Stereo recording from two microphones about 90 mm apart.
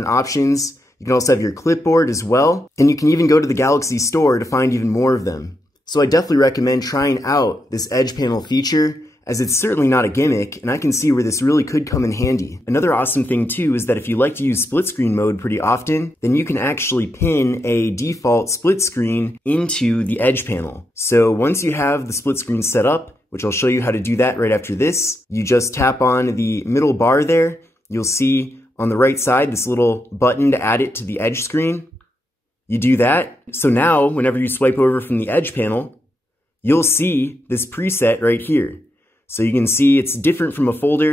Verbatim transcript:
options. You can also have your clipboard as well, and you can even go to the Galaxy Store to find even more of them. So I definitely recommend trying out this edge panel feature, as it's certainly not a gimmick, and I can see where this really could come in handy. Another awesome thing too is that if you like to use split screen mode pretty often, then you can actually pin a default split screen into the edge panel. So once you have the split screen set up, which I'll show you how to do that right after this, you just tap on the middle bar there. You'll see on the right side this little button to add it to the edge screen. You do that. So now whenever you swipe over from the edge panel, you'll see this preset right here. So you can see it's different from a folder.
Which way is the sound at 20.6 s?
30° left (ahead or behind).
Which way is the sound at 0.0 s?
35° left (ahead or behind).